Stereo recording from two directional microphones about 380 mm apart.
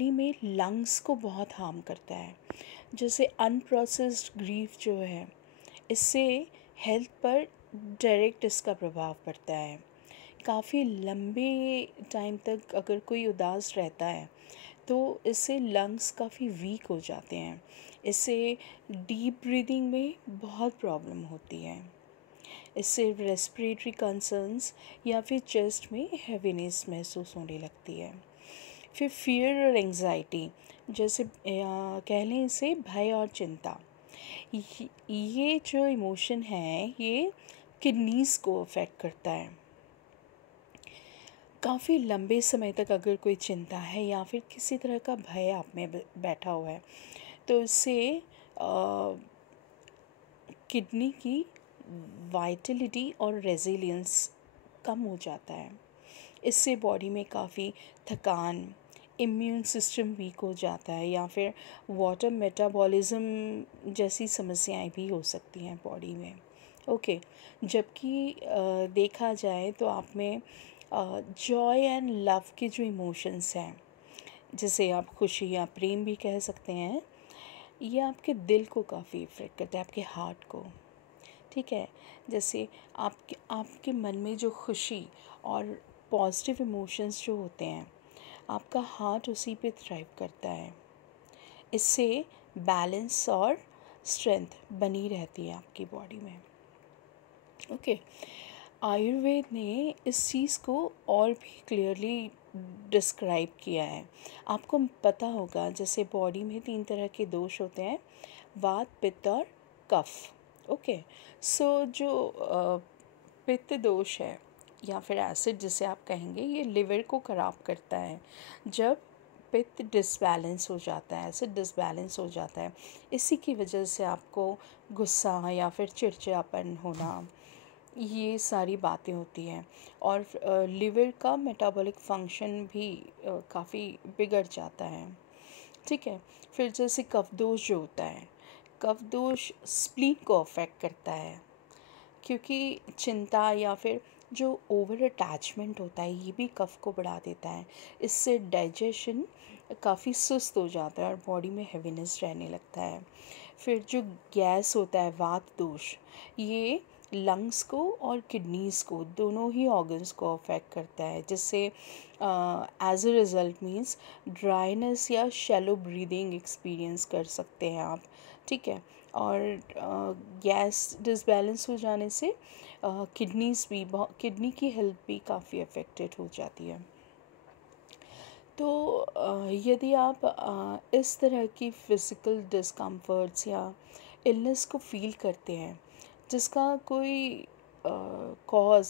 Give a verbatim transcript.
में लंग्स को बहुत हार्म करता है। जैसे अनप्रोसेस्ड ग्रीफ जो है, इससे हेल्थ पर डायरेक्ट इसका प्रभाव पड़ता है। काफ़ी लंबे टाइम तक अगर कोई उदास रहता है तो इससे लंग्स काफ़ी वीक हो जाते हैं, इससे डीप ब्रीदिंग में बहुत प्रॉब्लम होती है, इससे रेस्पिरेटरी कंसर्न्स या फिर चेस्ट में हैवीनेस महसूस होने लगती है। फिर फियर और एंजाइटी, जैसे कह लें इसे भय और चिंता, ये जो इमोशन है ये किडनीज़ को अफेक्ट करता है। काफ़ी लंबे समय तक अगर कोई चिंता है या फिर किसी तरह का भय आप में बैठा हुआ है तो इससे किडनी की वाइटलिटी और रेजिलियंस कम हो जाता है। इससे बॉडी में काफ़ी थकान, इम्यून सिस्टम वीक हो जाता है या फिर वाटर मेटाबॉलिज्म जैसी समस्याएं भी हो सकती हैं बॉडी में। ओके okay, जबकि देखा जाए तो आप में जॉय एंड लव के जो इमोशंस हैं, जिसे आप खुशी या प्रेम भी कह सकते हैं, ये आपके दिल को काफ़ी इफ़ेक्ट करता है, आपके हार्ट को। ठीक है, जैसे आपके आपके मन में जो खुशी और पॉजिटिव इमोशंस जो होते हैं, आपका हार्ट उसी पे थ्राइव करता है। इससे बैलेंस और स्ट्रेंथ बनी रहती है आपकी बॉडी में। Okay okay. आयुर्वेद ने इस चीज़ को और भी क्लियरली डिस्क्राइब किया है। आपको पता होगा जैसे बॉडी में तीन तरह के दोष होते हैं, वात, पित्त और कफ। ओके सो जो पित्त दोष है या फिर एसिड जिसे आप कहेंगे, ये लिवर को ख़राब करता है। जब पित्त डिसबैलेंस हो जाता है, एसिड डिसबैलेंस हो जाता है, इसी की वजह से आपको गुस्सा या फिर चिड़चिड़ापन होना, ये सारी बातें होती हैं। और लिवर का मेटाबॉलिक फंक्शन भी काफ़ी बिगड़ जाता है। ठीक है, फिर जैसे कफ दोष जो होता है, कफ दोष स्प्लीन को अफेक्ट करता है, क्योंकि चिंता या फिर जो ओवर अटैचमेंट होता है ये भी कफ को बढ़ा देता है। इससे डाइजेशन काफ़ी सुस्त हो जाता है और बॉडी में हेवीनेस रहने लगता है। फिर जो गैस होता है, वात दोष, ये लंग्स को और किडनीज़ को, दोनों ही ऑर्गन्स को अफेक्ट करता है, जिससे as a result means dryness या शैलो ब्रीदिंग एक्सपीरियंस कर सकते हैं आप। ठीक है, और गैस डिसबैलेंस हो जाने से किडनीज़ भी, किडनी की हेल्थ भी काफ़ी अफेक्टेड हो जाती है। तो यदि आप इस तरह की फ़िज़िकल डिस्कम्फर्ट्स या इलनेस को फील करते हैं जिसका कोई कॉज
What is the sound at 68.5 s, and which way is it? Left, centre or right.
Speech, left.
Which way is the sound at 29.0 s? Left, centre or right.
Left.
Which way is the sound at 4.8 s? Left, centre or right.
Left.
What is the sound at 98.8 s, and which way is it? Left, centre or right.
A woman's voice, left.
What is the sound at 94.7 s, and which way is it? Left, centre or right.
Speech, left.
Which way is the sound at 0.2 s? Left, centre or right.
Left.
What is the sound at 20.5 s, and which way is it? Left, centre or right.
A woman's voice, left.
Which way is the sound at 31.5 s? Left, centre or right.
Left.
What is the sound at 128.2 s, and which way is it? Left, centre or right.
A woman's voice, left.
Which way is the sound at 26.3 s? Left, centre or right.
Left.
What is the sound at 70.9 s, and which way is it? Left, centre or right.
Speech, left.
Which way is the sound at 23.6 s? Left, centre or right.
Left.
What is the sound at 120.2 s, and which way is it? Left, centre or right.
A woman's voice, left.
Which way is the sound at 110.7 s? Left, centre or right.
Left.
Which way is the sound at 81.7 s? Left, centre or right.
Left.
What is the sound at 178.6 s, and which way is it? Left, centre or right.
A woman's voice, left.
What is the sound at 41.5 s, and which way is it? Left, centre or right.
Speech, left.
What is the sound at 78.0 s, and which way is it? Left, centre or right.
Speech, left.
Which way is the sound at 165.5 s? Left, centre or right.
Left.